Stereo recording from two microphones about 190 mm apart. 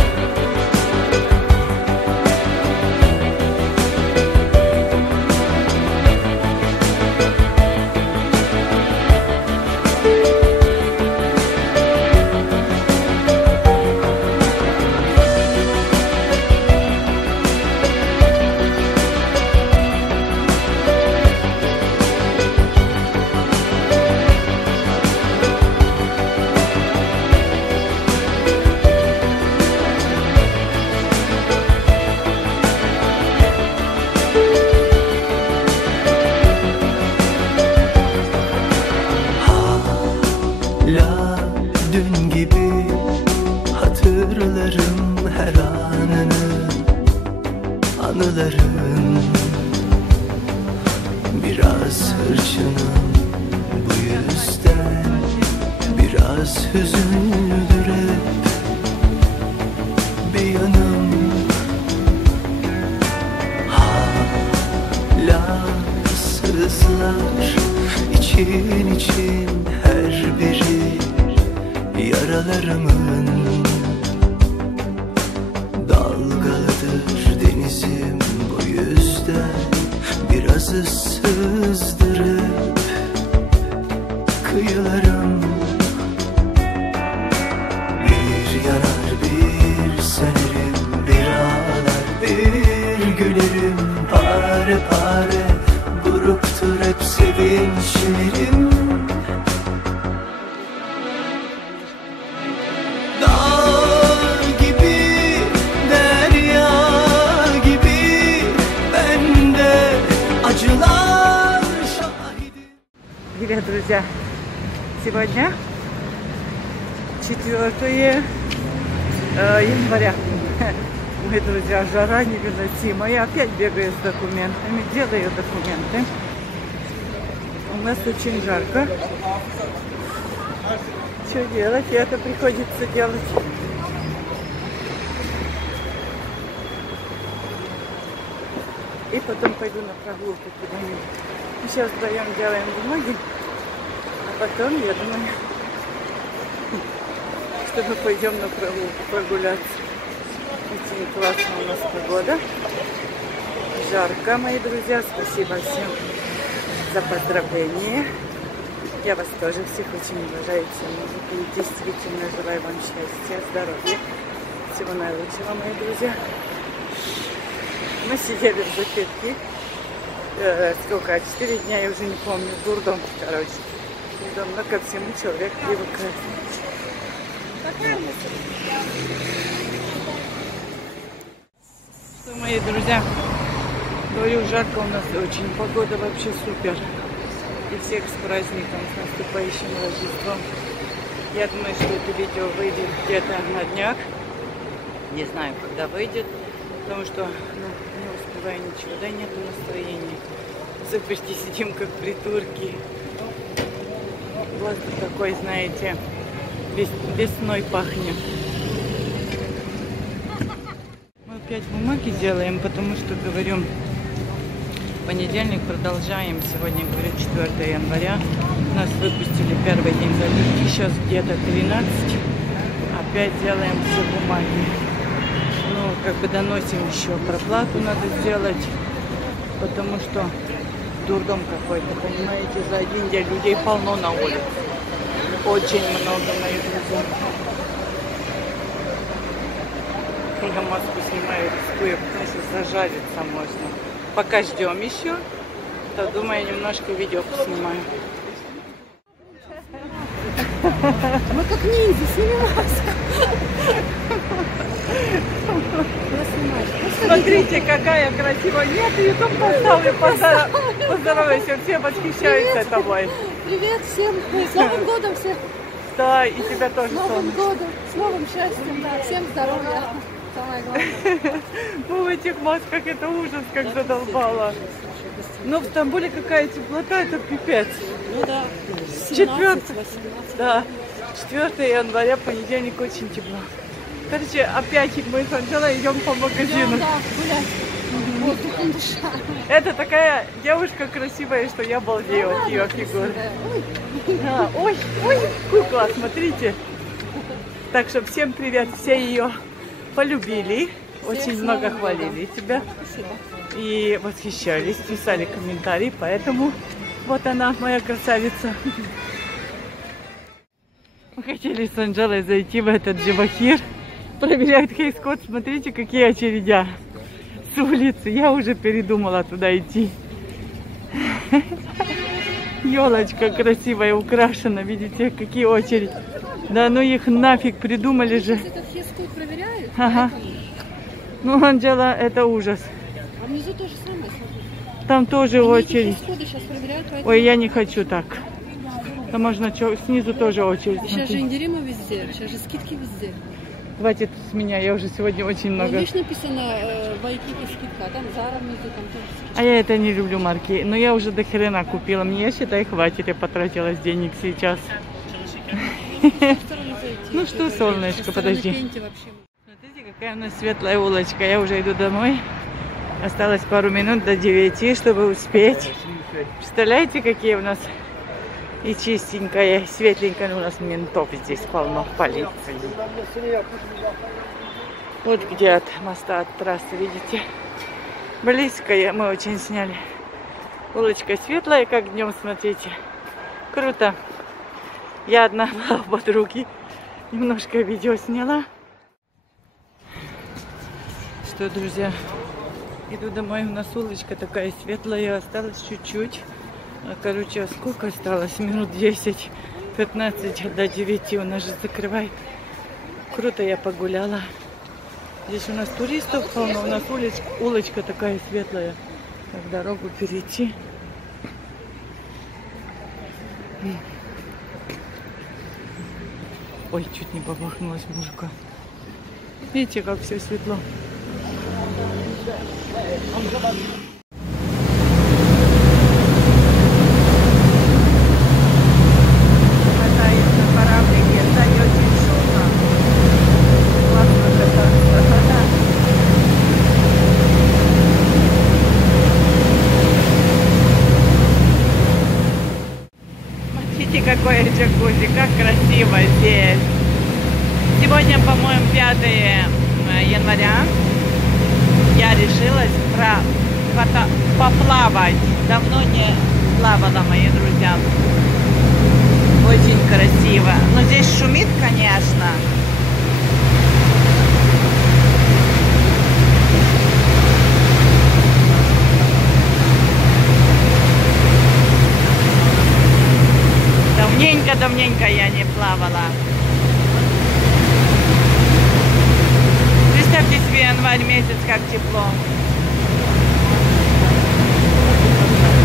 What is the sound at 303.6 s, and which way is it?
Speech, centre (ahead or behind).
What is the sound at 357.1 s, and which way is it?
Speech, 20° right (ahead or behind).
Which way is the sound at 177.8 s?
60° right (ahead or behind).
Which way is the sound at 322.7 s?
15° right (ahead or behind).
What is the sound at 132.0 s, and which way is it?
Speech, 15° right (ahead or behind).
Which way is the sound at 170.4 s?
15° right (ahead or behind).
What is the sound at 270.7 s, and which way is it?
Speech, centre (ahead or behind).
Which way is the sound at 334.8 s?
10° right (ahead or behind).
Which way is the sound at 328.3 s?
55° right (ahead or behind).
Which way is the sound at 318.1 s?
15° right (ahead or behind).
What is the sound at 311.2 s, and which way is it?
Speech, 5° right (ahead or behind).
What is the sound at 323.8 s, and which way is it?
Speech, centre (ahead or behind).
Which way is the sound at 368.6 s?
15° right (ahead or behind).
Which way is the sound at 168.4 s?
20° right (ahead or behind).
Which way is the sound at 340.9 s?
55° right (ahead or behind).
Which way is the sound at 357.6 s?
5° right (ahead or behind).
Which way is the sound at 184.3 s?
5° right (ahead or behind).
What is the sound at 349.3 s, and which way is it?
Speech, 10° right (ahead or behind).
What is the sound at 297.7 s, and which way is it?
Speech, 5° left (ahead or behind).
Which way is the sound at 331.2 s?
15° right (ahead or behind).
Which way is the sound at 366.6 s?
Centre (ahead or behind).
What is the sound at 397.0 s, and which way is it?
Speech, 5° right (ahead or behind).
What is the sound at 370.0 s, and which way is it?
Speech, 15° right (ahead or behind).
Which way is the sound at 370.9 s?
Centre (ahead or behind).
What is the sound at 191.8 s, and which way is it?
Speech, 55° left (ahead or behind).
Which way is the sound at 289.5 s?
5° left (ahead or behind).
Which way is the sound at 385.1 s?
5° right (ahead or behind).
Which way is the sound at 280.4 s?
5° right (ahead or behind).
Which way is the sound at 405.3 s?
Centre (ahead or behind).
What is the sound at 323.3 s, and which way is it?
Speech, centre (ahead or behind).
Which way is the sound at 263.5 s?
25° right (ahead or behind).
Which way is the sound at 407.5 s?
10° right (ahead or behind).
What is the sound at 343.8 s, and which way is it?
Speech, 15° right (ahead or behind).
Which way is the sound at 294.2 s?
Centre (ahead or behind).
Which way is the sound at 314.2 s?
25° right (ahead or behind).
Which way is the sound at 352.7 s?
5° right (ahead or behind).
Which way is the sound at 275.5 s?
Centre (ahead or behind).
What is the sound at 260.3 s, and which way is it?
Speech, 20° right (ahead or behind).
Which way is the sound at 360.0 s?
10° right (ahead or behind).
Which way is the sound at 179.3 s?
60° right (ahead or behind).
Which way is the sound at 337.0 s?
10° right (ahead or behind).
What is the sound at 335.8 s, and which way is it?
Speech, 45° right (ahead or behind).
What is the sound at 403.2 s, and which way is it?
Speech, 5° right (ahead or behind).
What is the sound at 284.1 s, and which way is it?
Speech, centre (ahead or behind).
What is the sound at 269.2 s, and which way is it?
Speech, 20° right (ahead or behind).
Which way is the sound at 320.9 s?
Centre (ahead or behind).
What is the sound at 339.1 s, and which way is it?
Speech, 5° right (ahead or behind).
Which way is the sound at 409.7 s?
10° right (ahead or behind).